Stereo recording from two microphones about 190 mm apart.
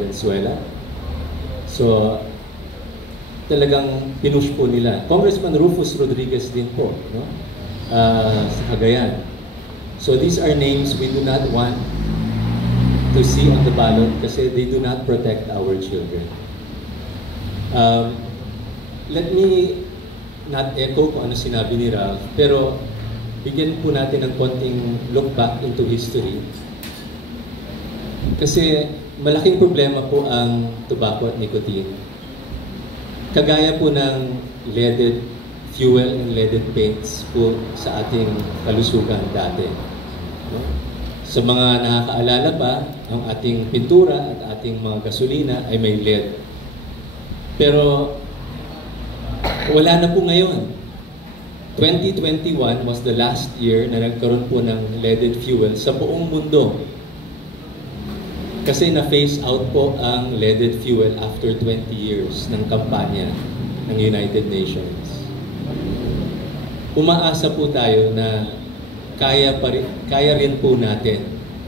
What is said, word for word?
Venezuela. So, talagang pinush po nila. Congressman Rufus Rodriguez din po, no? Uh, sa Cagayan. So these are names we do not want to see on the ballot kasi they do not protect our children. Um, let me not echo kung ano sinabi ni Ralph, pero bigyan po natin ng konting look back into history. Kasi malaking problema po ang tobacco at nicotine. Kagaya po ng leaded fuel and leaded paints po sa ating kalusugan dati. No? Sa mga nakakaalala pa, ang ating pintura at ating mga gasolina ay may lead. Pero wala na po ngayon. twenty twenty-one was the last year na nagkaroon po ng leaded fuel sa buong mundo. Kasi na-phase out po ang leaded fuel after twenty years ng kampanya ng United Nations. Umaasa po tayo na kaya, pa rin, kaya rin po natin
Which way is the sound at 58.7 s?
55° right (ahead or behind).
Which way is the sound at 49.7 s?
60° right (ahead or behind).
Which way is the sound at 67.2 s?
60° right (ahead or behind).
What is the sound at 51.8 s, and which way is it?
A man's voice, 60° right (ahead or behind).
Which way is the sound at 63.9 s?
65° right (ahead or behind).